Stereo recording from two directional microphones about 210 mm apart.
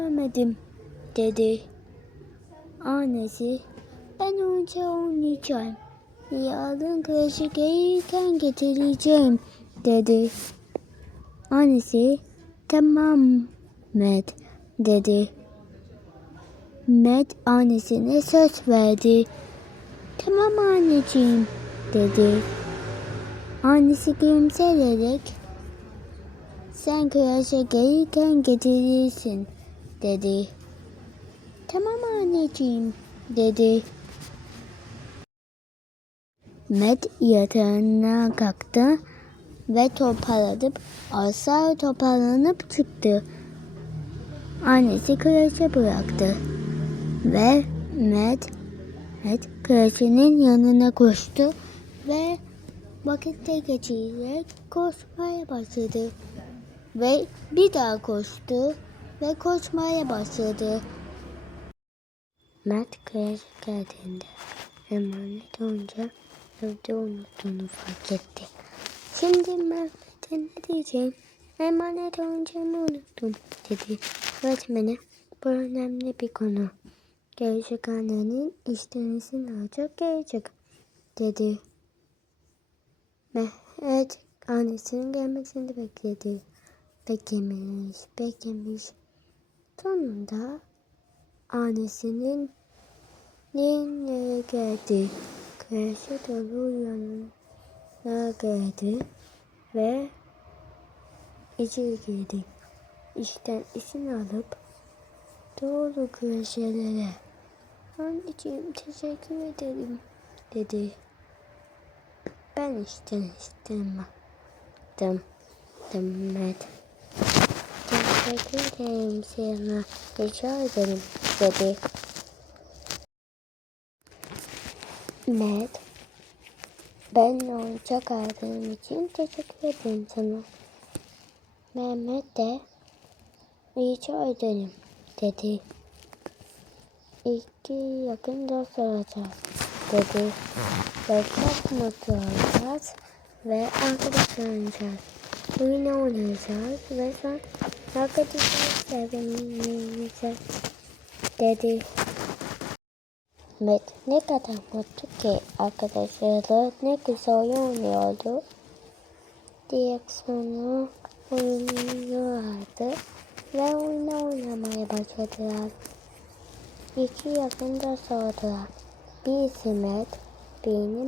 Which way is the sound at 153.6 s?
10° right (ahead or behind).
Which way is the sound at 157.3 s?
25° right (ahead or behind).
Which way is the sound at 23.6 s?
10° left (ahead or behind).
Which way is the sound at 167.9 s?
15° right (ahead or behind).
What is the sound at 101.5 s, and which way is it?
Speech, 10° left (ahead or behind).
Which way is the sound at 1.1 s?
Centre (ahead or behind).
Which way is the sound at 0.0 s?
10° left (ahead or behind).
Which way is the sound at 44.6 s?
10° left (ahead or behind).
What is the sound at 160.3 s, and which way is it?
Speech, 25° right (ahead or behind).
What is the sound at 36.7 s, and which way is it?
A child's voice, 15° left (ahead or behind).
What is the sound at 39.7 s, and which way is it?
A woman's voice, 20° left (ahead or behind).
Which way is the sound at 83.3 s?
15° left (ahead or behind).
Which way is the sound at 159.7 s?
10° right (ahead or behind).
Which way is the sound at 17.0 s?
15° left (ahead or behind).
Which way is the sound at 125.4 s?
15° right (ahead or behind).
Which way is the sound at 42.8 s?
10° left (ahead or behind).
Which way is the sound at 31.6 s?
20° left (ahead or behind).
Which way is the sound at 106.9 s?
5° left (ahead or behind).